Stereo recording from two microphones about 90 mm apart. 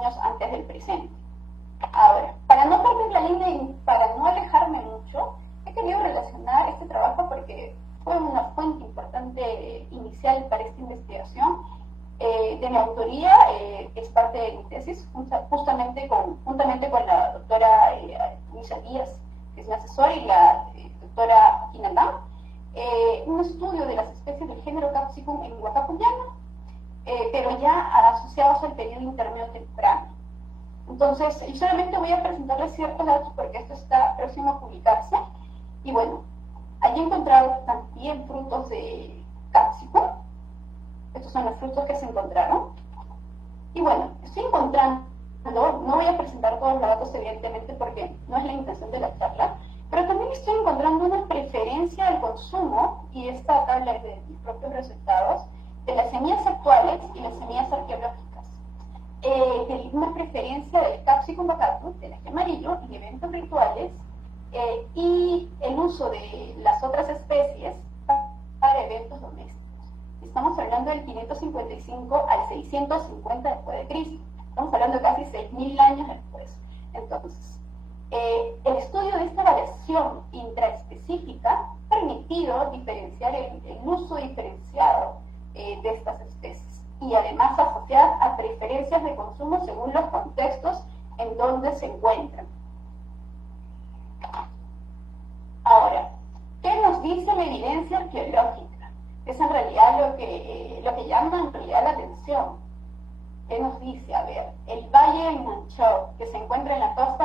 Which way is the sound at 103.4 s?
Centre (ahead or behind).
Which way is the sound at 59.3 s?
Centre (ahead or behind).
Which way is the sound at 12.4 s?
Centre (ahead or behind).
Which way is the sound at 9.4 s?
Centre (ahead or behind).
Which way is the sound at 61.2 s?
Centre (ahead or behind).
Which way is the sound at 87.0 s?
Centre (ahead or behind).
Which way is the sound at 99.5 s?
Centre (ahead or behind).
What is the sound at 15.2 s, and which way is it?
Chicken, 10° left (ahead or behind).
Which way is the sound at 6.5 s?
30° left (ahead or behind).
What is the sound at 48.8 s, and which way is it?
Chicken, 50° left (ahead or behind).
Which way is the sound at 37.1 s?
Centre (ahead or behind).